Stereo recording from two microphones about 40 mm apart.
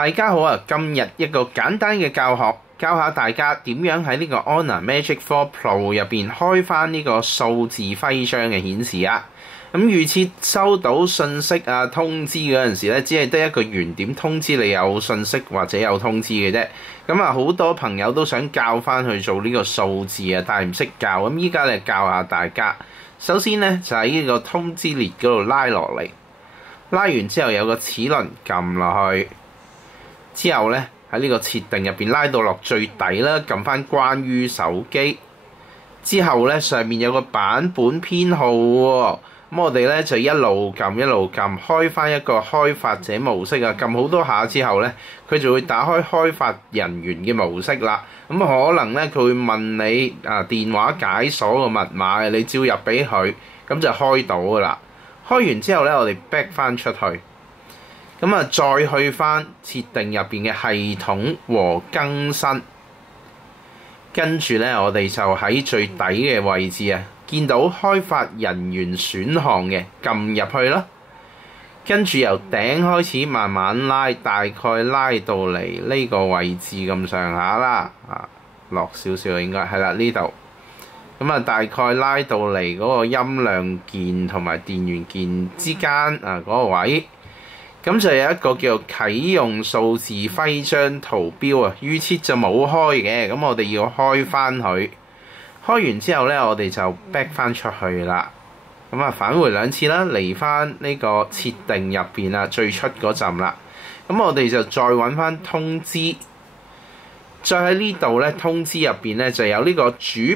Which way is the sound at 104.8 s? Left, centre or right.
Right.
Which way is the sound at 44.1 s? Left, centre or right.
Right.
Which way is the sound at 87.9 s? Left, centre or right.
Right.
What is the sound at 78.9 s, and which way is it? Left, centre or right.
Speech, right.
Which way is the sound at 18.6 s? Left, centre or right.
Centre.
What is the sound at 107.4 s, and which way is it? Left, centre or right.
Speech, right.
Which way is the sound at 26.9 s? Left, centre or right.
Right.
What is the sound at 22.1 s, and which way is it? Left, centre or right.
Speech, right.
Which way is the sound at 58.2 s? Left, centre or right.
Right.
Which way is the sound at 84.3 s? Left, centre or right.
Right.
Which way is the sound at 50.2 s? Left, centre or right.
Right.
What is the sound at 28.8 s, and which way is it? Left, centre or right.
Speech, right.